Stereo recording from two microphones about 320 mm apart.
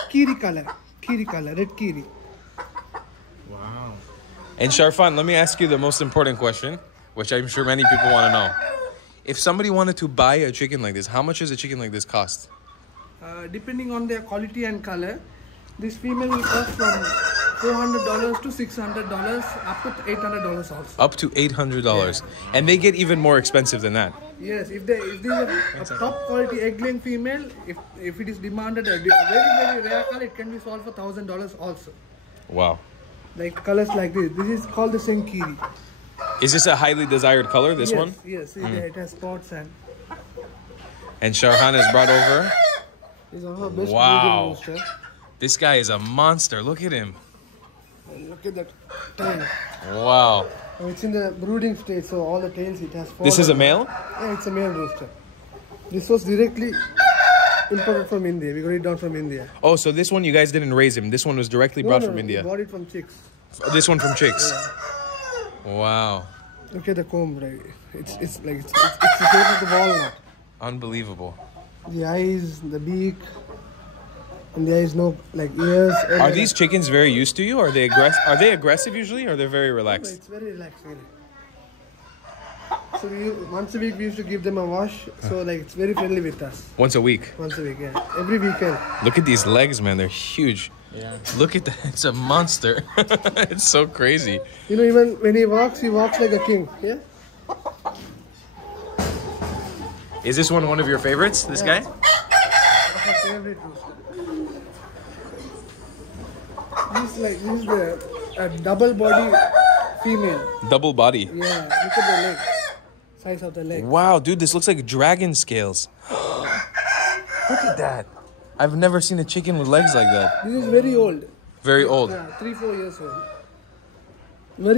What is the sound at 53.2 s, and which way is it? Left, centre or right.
Speech, centre.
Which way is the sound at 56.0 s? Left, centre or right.
Centre.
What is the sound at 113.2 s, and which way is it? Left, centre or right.
Speech, centre.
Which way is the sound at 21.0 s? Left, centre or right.
Centre.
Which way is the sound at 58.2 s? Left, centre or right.
Centre.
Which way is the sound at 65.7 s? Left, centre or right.
Left.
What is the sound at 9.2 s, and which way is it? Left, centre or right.
Speech, centre.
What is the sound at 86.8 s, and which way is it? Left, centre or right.
Speech, left.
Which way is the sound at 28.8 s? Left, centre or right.
Left.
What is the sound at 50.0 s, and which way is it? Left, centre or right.
A man's voice, centre.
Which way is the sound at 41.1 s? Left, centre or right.
Left.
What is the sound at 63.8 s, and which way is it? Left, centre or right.
Speech, left.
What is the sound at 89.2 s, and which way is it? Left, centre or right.
Speech, centre.